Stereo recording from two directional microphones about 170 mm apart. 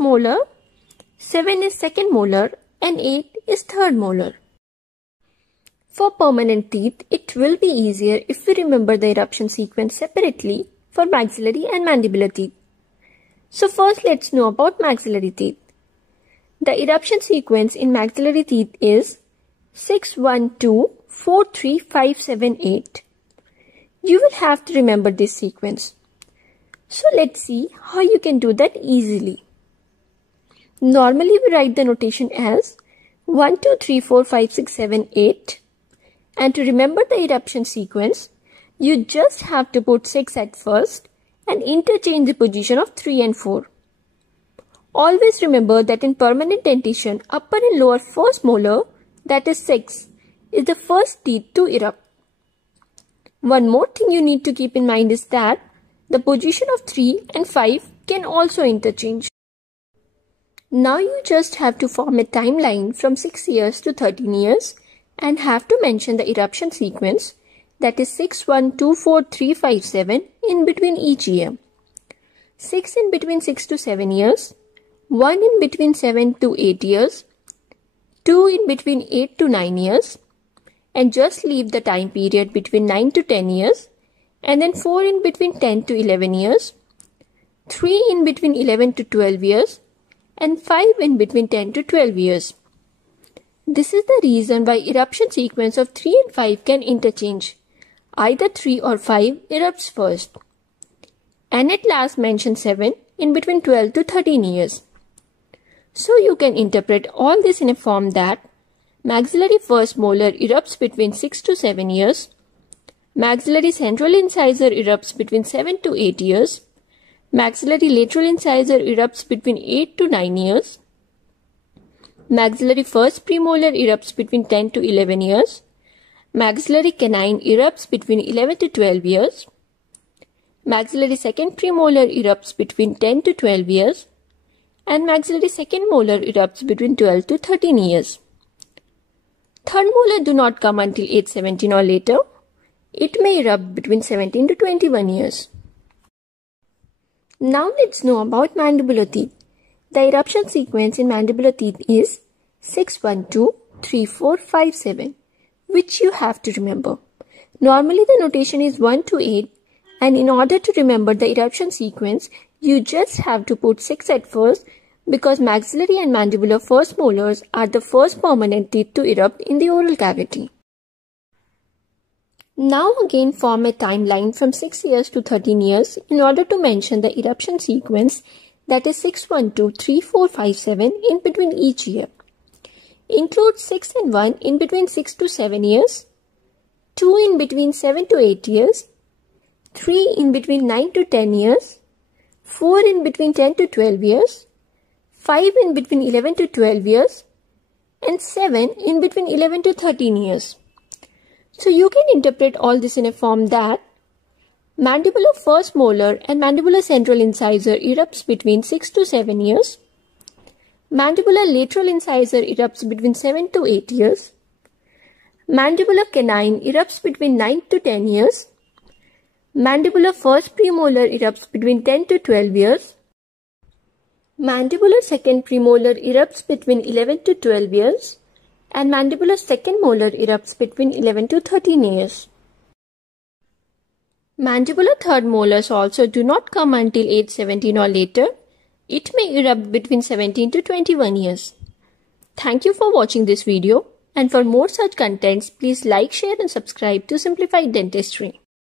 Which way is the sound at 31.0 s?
10° left (ahead or behind).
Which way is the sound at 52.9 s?
20° left (ahead or behind).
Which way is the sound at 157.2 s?
15° left (ahead or behind).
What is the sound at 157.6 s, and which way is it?
Speech, 15° left (ahead or behind).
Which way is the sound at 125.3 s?
25° left (ahead or behind).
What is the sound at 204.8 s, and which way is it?
Speech, 20° left (ahead or behind).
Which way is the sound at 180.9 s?
20° left (ahead or behind).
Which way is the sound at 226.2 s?
15° left (ahead or behind).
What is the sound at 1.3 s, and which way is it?
A woman's voice, 10° left (ahead or behind).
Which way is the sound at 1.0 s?
15° left (ahead or behind).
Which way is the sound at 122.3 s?
25° left (ahead or behind).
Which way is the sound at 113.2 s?
25° left (ahead or behind).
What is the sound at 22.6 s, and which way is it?
A woman's voice, 20° left (ahead or behind).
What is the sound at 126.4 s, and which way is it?
A woman's voice, 25° left (ahead or behind).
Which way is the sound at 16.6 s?
10° left (ahead or behind).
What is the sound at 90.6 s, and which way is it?
A woman's voice, 20° left (ahead or behind).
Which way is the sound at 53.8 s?
20° left (ahead or behind).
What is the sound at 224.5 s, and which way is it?
A woman's voice, 10° left (ahead or behind).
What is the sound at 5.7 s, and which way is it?
A woman's voice, 10° left (ahead or behind).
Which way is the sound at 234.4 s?
20° left (ahead or behind).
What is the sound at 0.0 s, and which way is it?
A woman's voice, 20° left (ahead or behind).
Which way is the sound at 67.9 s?
20° left (ahead or behind).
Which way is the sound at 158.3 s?
15° left (ahead or behind).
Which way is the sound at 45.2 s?
15° left (ahead or behind).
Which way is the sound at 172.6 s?
25° left (ahead or behind).